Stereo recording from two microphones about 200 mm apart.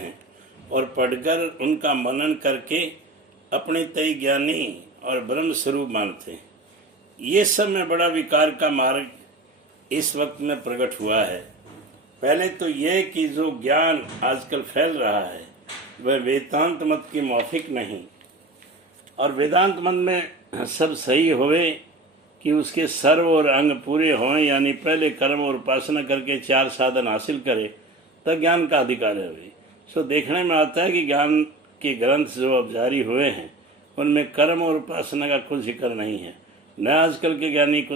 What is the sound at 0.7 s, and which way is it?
Speech, 40° right (ahead or behind).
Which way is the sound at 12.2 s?
40° right (ahead or behind).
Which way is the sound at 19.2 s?
30° right (ahead or behind).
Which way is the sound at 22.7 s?
30° right (ahead or behind).